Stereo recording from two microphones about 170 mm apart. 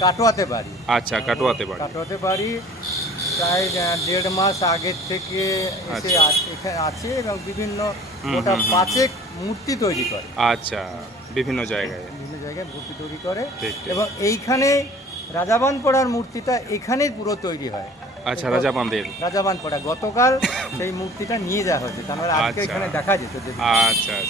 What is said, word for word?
কাটোয়াতে বাড়ি। আচ্ছা, কাটোয়াতে বাড়ি। কাটোয়াতে বাড়ি প্রায় দেড় মাস আগের থেকে এসে এখানে আছে এবং বিভিন্ন গোটা পাঁচেক মূর্তি তৈরি করে। আচ্ছা, বিভিন্ন জায়গায় বিভিন্ন জায়গায় মূর্তি তৈরি করে এবং এইখানে রাজাবানপাড়ার মূর্তিটা এখানেই পুরো তৈরি হয়। আচ্ছা, রাজাবানদের রাজাবানপাড়া গতকাল সেই মূর্তিটা নিয়ে যাওয়া হয়েছে, তাহলে আজকে এখানে দেখা যেত। আচ্ছা।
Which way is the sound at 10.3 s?
Centre (ahead or behind).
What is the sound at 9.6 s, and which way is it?
Speech, 20° left (ahead or behind).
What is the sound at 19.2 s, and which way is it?
Speech, 20° left (ahead or behind).